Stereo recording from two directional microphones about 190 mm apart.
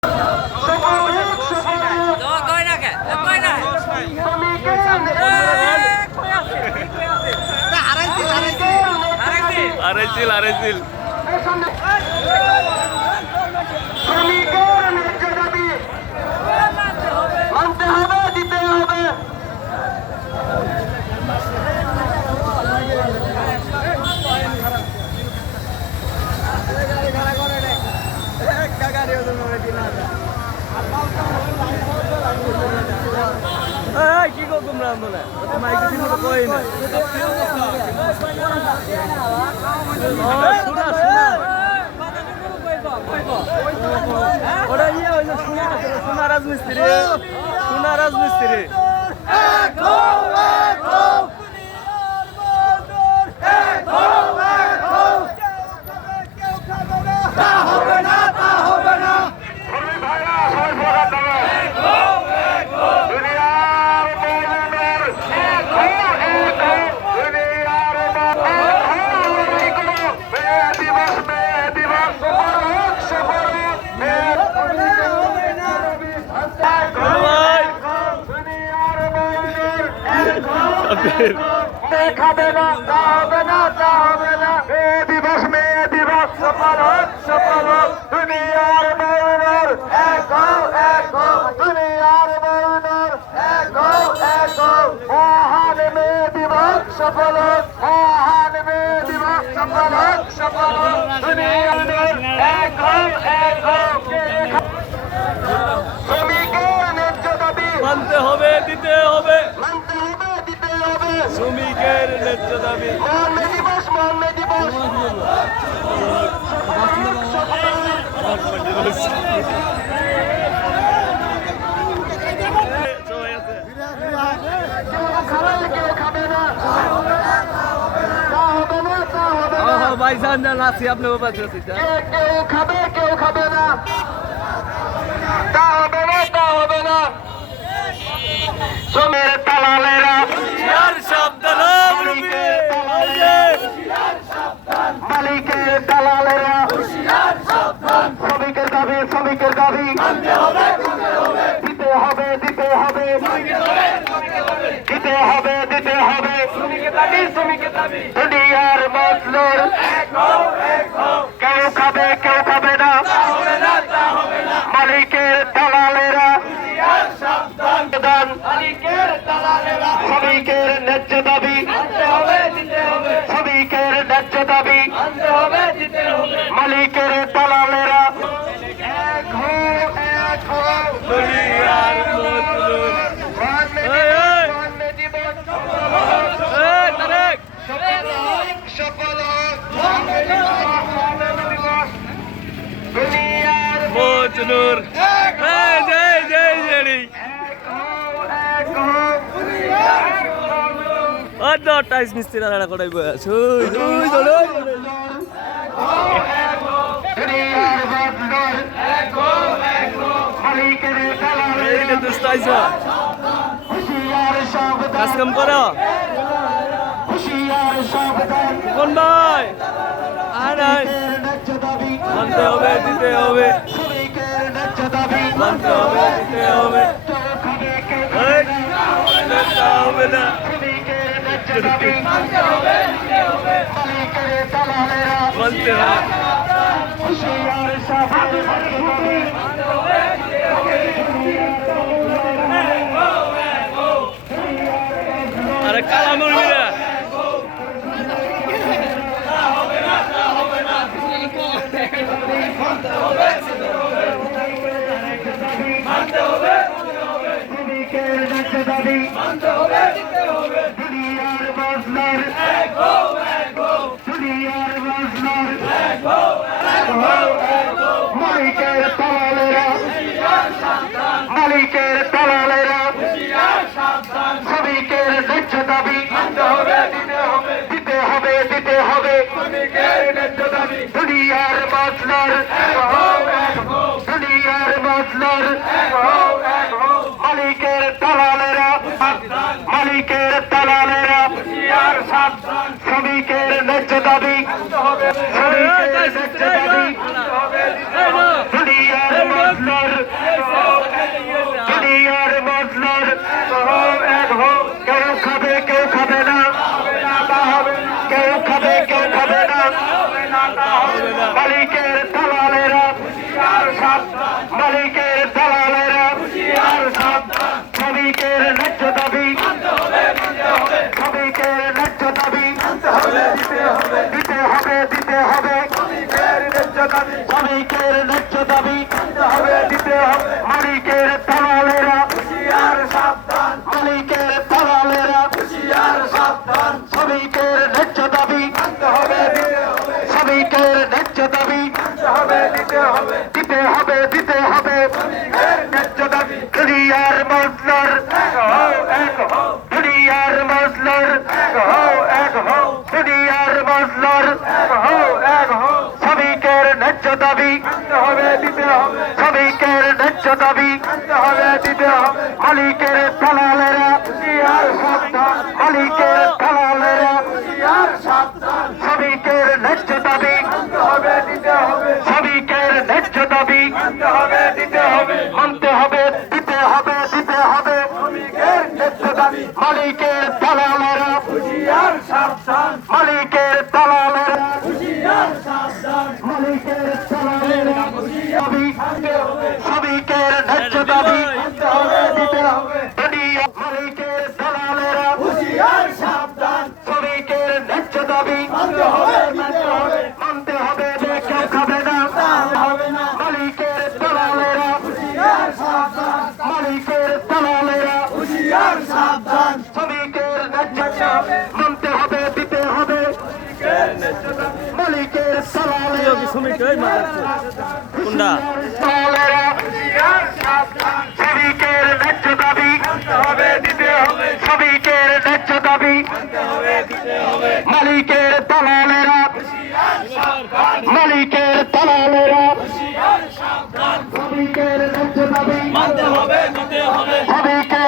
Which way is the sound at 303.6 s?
5° left (ahead or behind).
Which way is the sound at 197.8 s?
20° left (ahead or behind).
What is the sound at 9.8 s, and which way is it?
Speech, centre (ahead or behind).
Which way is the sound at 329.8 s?
Centre (ahead or behind).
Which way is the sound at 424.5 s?
Centre (ahead or behind).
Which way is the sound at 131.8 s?
25° right (ahead or behind).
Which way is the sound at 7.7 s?
5° left (ahead or behind).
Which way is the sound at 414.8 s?
15° right (ahead or behind).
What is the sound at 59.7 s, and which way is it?
Vehicle, centre (ahead or behind).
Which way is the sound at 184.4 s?
15° right (ahead or behind).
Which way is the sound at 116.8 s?
35° right (ahead or behind).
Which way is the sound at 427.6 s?
65° right (ahead or behind).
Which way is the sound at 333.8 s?
40° left (ahead or behind).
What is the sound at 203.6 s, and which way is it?
Speech, 40° left (ahead or behind).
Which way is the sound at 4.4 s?
35° right (ahead or behind).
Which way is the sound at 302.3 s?
10° left (ahead or behind).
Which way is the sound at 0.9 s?
15° right (ahead or behind).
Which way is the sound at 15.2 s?
35° right (ahead or behind).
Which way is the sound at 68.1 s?
15° left (ahead or behind).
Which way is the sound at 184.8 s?
30° right (ahead or behind).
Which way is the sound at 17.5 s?
5° left (ahead or behind).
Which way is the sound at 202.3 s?
15° left (ahead or behind).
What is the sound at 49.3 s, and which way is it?
Speech, 45° left (ahead or behind).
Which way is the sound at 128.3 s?
15° right (ahead or behind).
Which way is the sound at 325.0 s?
15° left (ahead or behind).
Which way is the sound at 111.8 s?
15° right (ahead or behind).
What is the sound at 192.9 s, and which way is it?
Music, 25° right (ahead or behind).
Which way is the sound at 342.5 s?
5° left (ahead or behind).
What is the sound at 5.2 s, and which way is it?
Vehicle, 15° right (ahead or behind).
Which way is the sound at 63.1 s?
5° right (ahead or behind).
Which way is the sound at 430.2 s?
65° right (ahead or behind).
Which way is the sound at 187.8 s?
35° right (ahead or behind).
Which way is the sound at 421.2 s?
Centre (ahead or behind).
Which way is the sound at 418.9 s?
Centre (ahead or behind).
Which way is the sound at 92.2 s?
30° left (ahead or behind).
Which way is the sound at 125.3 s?
30° right (ahead or behind).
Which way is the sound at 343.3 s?
10° right (ahead or behind).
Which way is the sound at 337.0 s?
30° left (ahead or behind).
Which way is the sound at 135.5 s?
15° right (ahead or behind).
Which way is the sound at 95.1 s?
10° left (ahead or behind).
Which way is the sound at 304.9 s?
10° left (ahead or behind).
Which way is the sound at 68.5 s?
Centre (ahead or behind).